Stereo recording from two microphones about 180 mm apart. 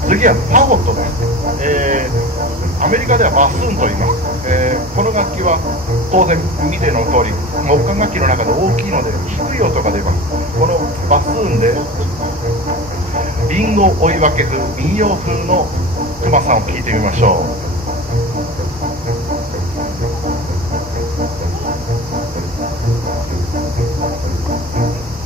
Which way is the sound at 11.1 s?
45° right (ahead or behind).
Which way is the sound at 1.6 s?
45° right (ahead or behind).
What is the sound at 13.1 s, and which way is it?
Speech, 45° right (ahead or behind).